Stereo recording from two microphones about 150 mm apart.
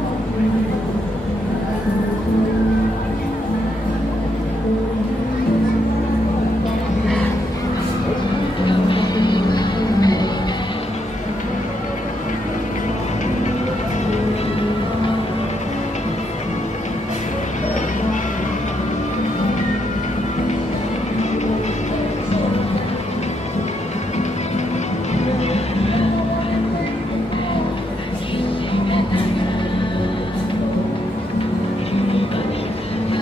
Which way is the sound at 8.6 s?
35° left (ahead or behind).